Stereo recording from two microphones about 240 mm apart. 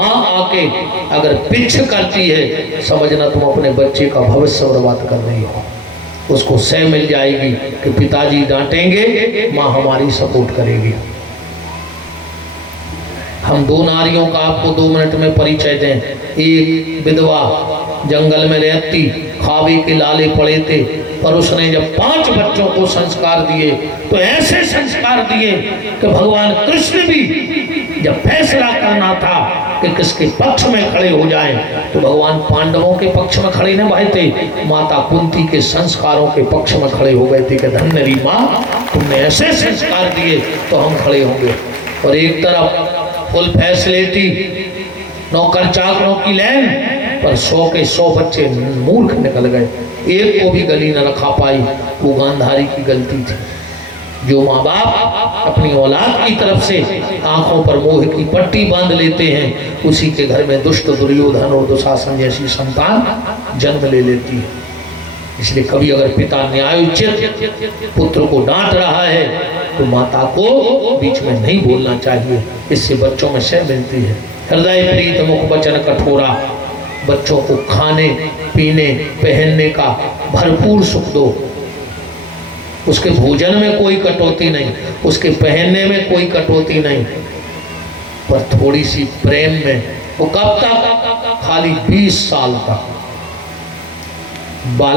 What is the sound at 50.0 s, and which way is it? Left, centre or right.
A man's voice, right.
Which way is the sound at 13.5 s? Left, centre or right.
Right.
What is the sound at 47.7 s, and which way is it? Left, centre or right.
A man's voice, right.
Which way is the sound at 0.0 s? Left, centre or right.
Right.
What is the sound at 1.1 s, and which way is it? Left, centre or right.
A man's voice, right.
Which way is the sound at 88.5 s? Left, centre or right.
Right.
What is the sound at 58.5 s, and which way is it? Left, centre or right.
A man's voice, right.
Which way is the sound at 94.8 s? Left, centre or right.
Right.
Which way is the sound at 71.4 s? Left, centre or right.
Right.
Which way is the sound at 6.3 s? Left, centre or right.
Right.